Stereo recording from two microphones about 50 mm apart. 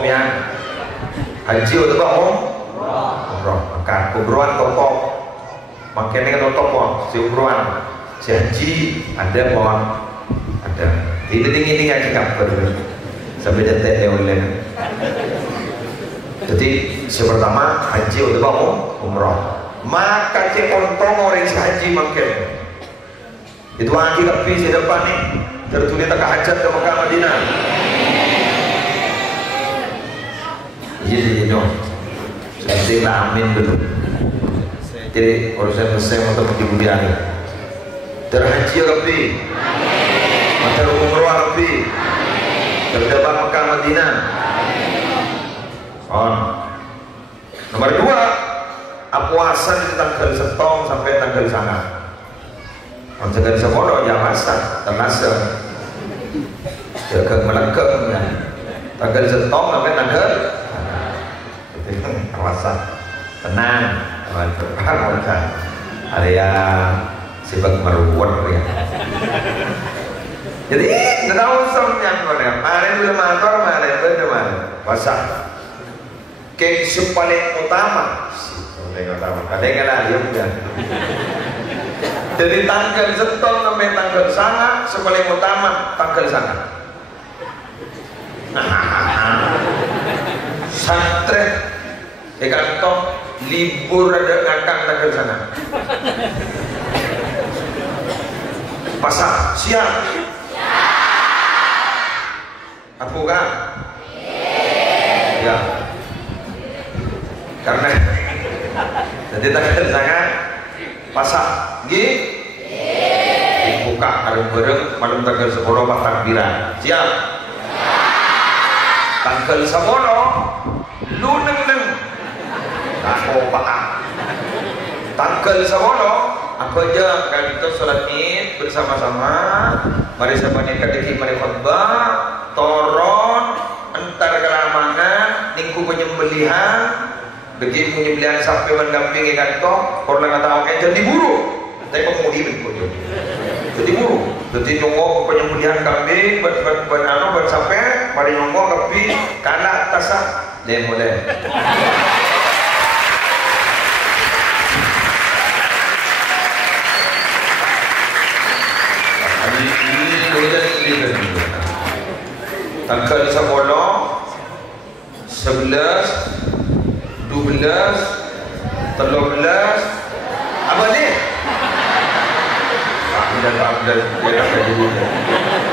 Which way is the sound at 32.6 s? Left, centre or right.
Right.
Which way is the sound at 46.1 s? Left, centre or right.
Right.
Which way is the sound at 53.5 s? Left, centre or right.
Right.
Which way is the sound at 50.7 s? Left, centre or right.
Centre.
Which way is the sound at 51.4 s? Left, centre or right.
Right.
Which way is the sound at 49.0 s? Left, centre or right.
Right.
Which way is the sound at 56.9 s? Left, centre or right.
Centre.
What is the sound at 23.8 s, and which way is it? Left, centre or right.
A man's voice, right.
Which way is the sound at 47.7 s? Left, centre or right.
Right.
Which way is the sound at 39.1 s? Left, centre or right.
Centre.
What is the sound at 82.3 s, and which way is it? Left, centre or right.
A man's voice, right.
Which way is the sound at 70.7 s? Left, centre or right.
Right.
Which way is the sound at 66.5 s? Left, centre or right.
Centre.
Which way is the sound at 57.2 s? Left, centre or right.
Right.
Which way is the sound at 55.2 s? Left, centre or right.
Centre.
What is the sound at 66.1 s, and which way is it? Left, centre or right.
A man's voice, right.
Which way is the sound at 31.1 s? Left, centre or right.
Right.